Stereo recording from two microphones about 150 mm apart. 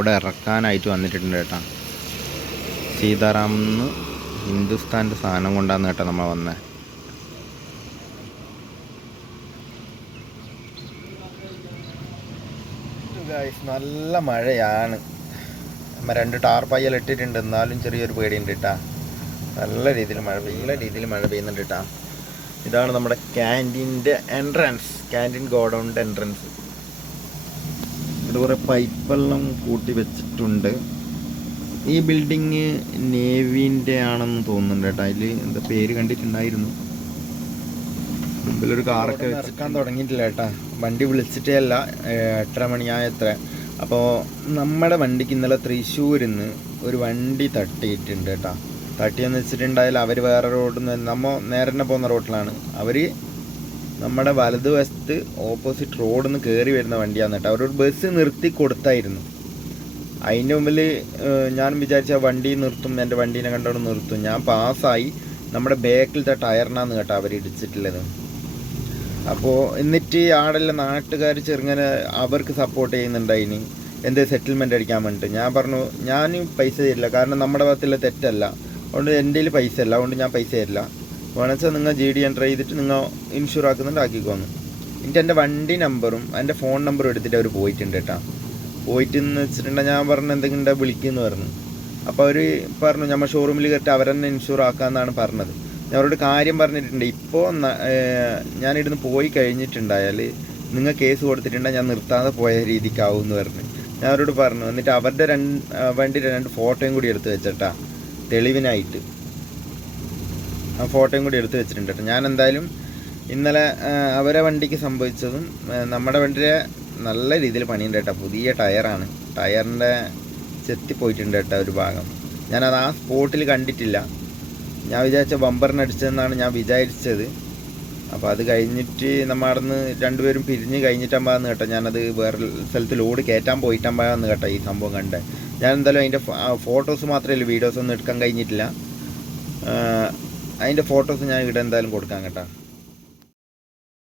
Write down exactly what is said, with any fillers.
ഇവിടെ ഇറക്കാനായിട്ട് വന്നിട്ടുണ്ട് കേട്ടോ. സീതാറാമെന്ന് ഹിന്ദുസ്ഥാൻ്റെ സാധനം കൊണ്ടാന്ന് കേട്ടോ നമ്മൾ വന്നത്. നല്ല മഴയാണ്. നമ്മൾ രണ്ട് ടാർപ്പായെല്ലാം ഇട്ടിട്ടുണ്ട്, എന്നാലും ചെറിയൊരു പേടിയുണ്ട് കേട്ടാ. നല്ല രീതിയിൽ മഴ പെയ്യുന്ന രീതിയിൽ മഴ പെയ്യുന്നുണ്ട് കേട്ടാ. ഇതാണ് നമ്മുടെ ക്യാൻറ്റീൻ്റെ എൻട്രൻസ്, ക്യാൻറ്റീൻ ഗോഡൗണിൻ്റെ എൻട്രൻസ്. ഇവിടെ കുറേ പൈപ്പെല്ലാം കൂട്ടി വെച്ചിട്ടുണ്ട്. ഈ ബിൽഡിങ് നേവിൻ്റെ ആണെന്ന് തോന്നുന്നുണ്ട് കേട്ടോ. അതിൽ എന്താ പേര് കണ്ടിട്ടുണ്ടായിരുന്നു. മുമ്പിലൊരു കാറൊക്കെ വെച്ചിക്കാൻ തുടങ്ങിയിട്ടില്ല കേട്ടോ. വണ്ടി വിളിച്ചിട്ടേ അല്ല, എട്ടര മണിയായത്ര. അപ്പോൾ നമ്മുടെ വണ്ടിക്ക് ഇന്നലെ തൃശ്ശൂരിൽ നിന്ന് ഒരു വണ്ടി തട്ടിയിട്ടുണ്ട് കേട്ടോ. തട്ടിയെന്ന് വെച്ചിട്ടുണ്ടായാൽ അവർ വേറെ റോഡിൽ നിന്ന്, നമ്മൾ നേരെ തന്നെ പോകുന്ന റോഡിലാണ്. അവർ നമ്മുടെ വലതുവശത്ത് ഓപ്പോസിറ്റ് റോഡിൽ നിന്ന് കയറി വരുന്ന വണ്ടിയാണ് കേട്ടോ. അവരൊരു ബസ് നിർത്തി കൊടുത്തായിരുന്നു. അതിൻ്റെ മുമ്പിൽ ഞാൻ വിചാരിച്ച വണ്ടി നിർത്തും, എൻ്റെ വണ്ടീനെ കണ്ടോണ്ട് നിർത്തും. ഞാൻ പാസ്സായി. നമ്മുടെ ബാക്കിലത്തെ ടയറിനാന്ന് കേട്ടോ അവർ ഇടിച്ചിട്ടുള്ളത്. അപ്പോൾ എന്നിട്ട് ആടെല്ലാം നാട്ടുകാർ ചെറുങ്ങനെ അവർക്ക് സപ്പോർട്ട് ചെയ്യുന്നുണ്ടായിന്, എന്ത് സെറ്റിൽമെൻറ്റ് അടിക്കാൻ വേണ്ടിയിട്ട്. ഞാൻ പറഞ്ഞു ഞാൻ പൈസ തരില്ല, കാരണം നമ്മുടെ ഭാഗത്തുള്ള തെറ്റല്ല. അതുകൊണ്ട് എൻ്റെ കയ്യിൽ പൈസ അല്ല, അതുകൊണ്ട് ഞാൻ പൈസ തരില്ല. വേണമെച്ചാൽ നിങ്ങൾ ജി ഡി എൻ്റർ ചെയ്തിട്ട് നിങ്ങൾ ഇൻഷുർ ആക്കുന്നുണ്ട് ആക്കിക്കോന്ന്. എന്നിട്ട് എൻ്റെ വണ്ടി നമ്പറും എൻ്റെ ഫോൺ നമ്പറും എടുത്തിട്ട് അവർ പോയിട്ടുണ്ട് കേട്ടോ. പോയിട്ടെന്ന് വെച്ചിട്ടുണ്ടെങ്കിൽ ഞാൻ പറഞ്ഞു എന്തെങ്കിലും വിളിക്കുമെന്ന് പറഞ്ഞു. അപ്പോൾ അവർ പറഞ്ഞു നമ്മൾ ഷോറൂമിൽ കയറിയിട്ട് അവരെന്നെ ഇൻഷുർ ആക്കാമെന്നാണ് പറഞ്ഞത്. ഞാൻ അവരോട് കാര്യം പറഞ്ഞിട്ടുണ്ട്, ഇപ്പോൾ ഞാനിവിടുന്ന് പോയി കഴിഞ്ഞിട്ടുണ്ടായാൽ നിങ്ങൾ കേസ് കൊടുത്തിട്ടുണ്ടെങ്കിൽ ഞാൻ നിർത്താതെ പോയ രീതിക്കാവും എന്ന് പറഞ്ഞു. ഞാൻ അവരോട് പറഞ്ഞു. എന്നിട്ട് അവരുടെ രണ്ട് വണ്ടിയുടെ രണ്ട് ഫോട്ടോയും കൂടി എടുത്ത് വെച്ചിട്ടാ തെളിവിനായിട്ട്. ആ ഫോട്ടോയും കൂടി എടുത്ത് വെച്ചിട്ടുണ്ട് കേട്ടോ. ഞാൻ എന്തായാലും ഇന്നലെ അവരെ വണ്ടിക്ക് സംഭവിച്ചതും നമ്മുടെ വണ്ടിയുടെ നല്ല രീതിയിൽ പണിയുണ്ട് കേട്ടോ. പുതിയ ടയറാണ്, ടയറിൻ്റെ ചെത്തിപ്പോയിട്ടുണ്ട് കേട്ടോ ഒരു ഭാഗം. ഞാനത് ആ സ്പോട്ടിൽ കണ്ടിട്ടില്ല. ഞാൻ വിചാരിച്ച ബമ്പറിനടിച്ചതെന്നാണ് ഞാൻ വിചാരിച്ചത്. അപ്പോൾ അത് കഴിഞ്ഞിട്ട് നമ്മൾ അവിടെ നിന്ന് രണ്ടുപേരും പിരിഞ്ഞ് കഴിഞ്ഞിട്ടാകുമ്പോഴാന്ന് കേട്ടോ ഞാനത് വേറെ സ്ഥലത്ത് ലോഡ് കയറ്റാൻ പോയിട്ടാകുമ്പോഴാന്ന് കേട്ടോ ഈ സംഭവം കണ്ടത്. ഞാൻ എന്തായാലും അതിൻ്റെ ഫോട്ടോസ് മാത്രമേ, വീഡിയോസ് ഒന്നും എടുക്കാൻ കഴിഞ്ഞിട്ടില്ല. അതിൻ്റെ ഫോട്ടോസ് ഞാൻ ഇവിടെ എന്തായാലും കൊടുക്കാം കേട്ടോ.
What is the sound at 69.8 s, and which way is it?
Speech, 15° left (ahead or behind).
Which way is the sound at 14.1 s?
5° left (ahead or behind).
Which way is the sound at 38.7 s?
15° left (ahead or behind).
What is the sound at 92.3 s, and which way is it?
Speech, 15° left (ahead or behind).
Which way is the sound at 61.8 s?
10° left (ahead or behind).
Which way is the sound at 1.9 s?
90° left.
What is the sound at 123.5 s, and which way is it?
Speech, 15° left (ahead or behind).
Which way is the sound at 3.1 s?
Centre (ahead or behind).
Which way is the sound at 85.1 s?
15° left (ahead or behind).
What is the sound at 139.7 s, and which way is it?
Speech, 15° left (ahead or behind).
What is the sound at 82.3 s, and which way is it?
Speech, 15° left (ahead or behind).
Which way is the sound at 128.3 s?
15° left (ahead or behind).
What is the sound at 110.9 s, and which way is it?
Speech, 15° left (ahead or behind).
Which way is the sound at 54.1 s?
5° left (ahead or behind).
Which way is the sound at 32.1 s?
10° left (ahead or behind).